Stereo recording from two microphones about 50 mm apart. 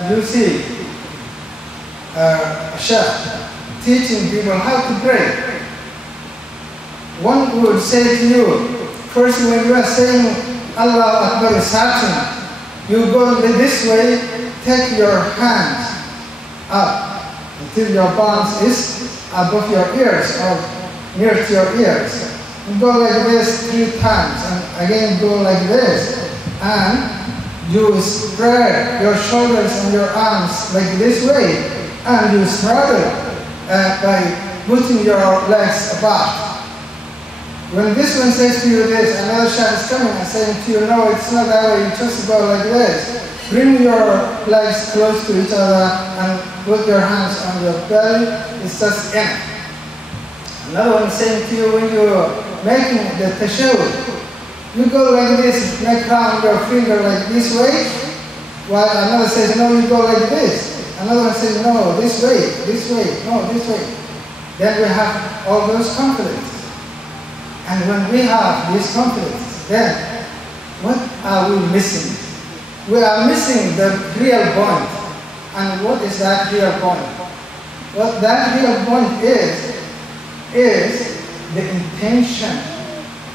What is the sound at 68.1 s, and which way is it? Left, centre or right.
A woman's voice, centre.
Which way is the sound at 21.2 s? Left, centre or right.
Centre.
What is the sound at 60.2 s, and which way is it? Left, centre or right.
Speech, centre.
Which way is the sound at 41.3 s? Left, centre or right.
Centre.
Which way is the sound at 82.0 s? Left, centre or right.
Centre.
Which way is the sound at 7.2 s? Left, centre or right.
Centre.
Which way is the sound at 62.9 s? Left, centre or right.
Centre.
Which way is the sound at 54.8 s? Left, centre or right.
Centre.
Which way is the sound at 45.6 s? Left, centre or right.
Centre.